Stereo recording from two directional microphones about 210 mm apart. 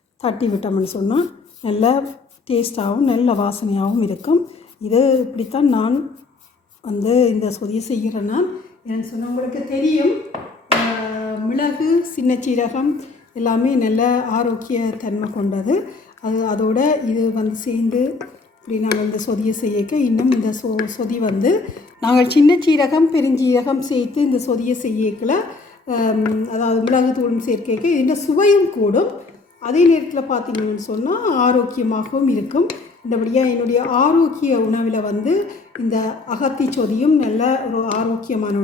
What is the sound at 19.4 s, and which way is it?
A woman's voice, 40° left (ahead or behind).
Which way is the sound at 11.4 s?
40° left (ahead or behind).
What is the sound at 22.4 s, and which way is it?
A woman's voice, 20° left (ahead or behind).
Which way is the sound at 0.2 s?
30° left (ahead or behind).